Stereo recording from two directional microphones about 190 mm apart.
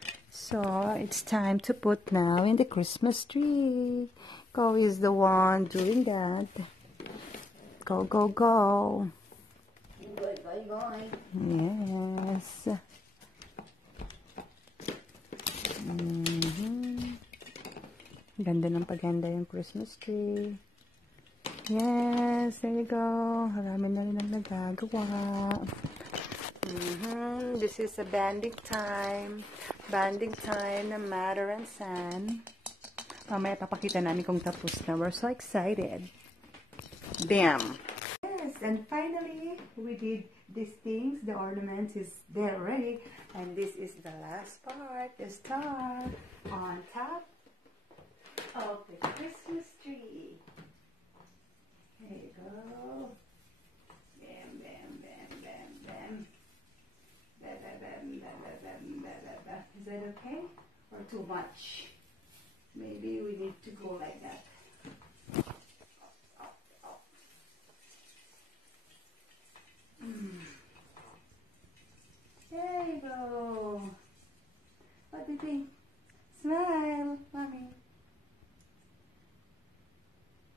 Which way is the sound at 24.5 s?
20° left (ahead or behind).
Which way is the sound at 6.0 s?
25° left (ahead or behind).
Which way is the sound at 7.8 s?
15° left (ahead or behind).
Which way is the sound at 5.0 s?
15° left (ahead or behind).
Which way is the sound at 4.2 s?
20° left (ahead or behind).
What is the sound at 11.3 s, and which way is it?
Speech, 25° left (ahead or behind).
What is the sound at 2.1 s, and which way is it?
Speech, 25° left (ahead or behind).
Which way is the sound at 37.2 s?
5° left (ahead or behind).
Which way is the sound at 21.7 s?
5° left (ahead or behind).